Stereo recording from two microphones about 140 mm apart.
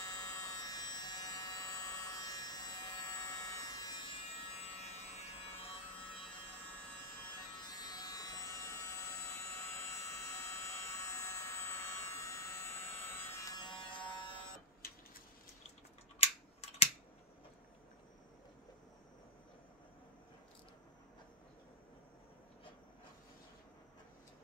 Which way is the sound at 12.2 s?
20° left (ahead or behind).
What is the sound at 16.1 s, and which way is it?
Scissors, 45° left (ahead or behind).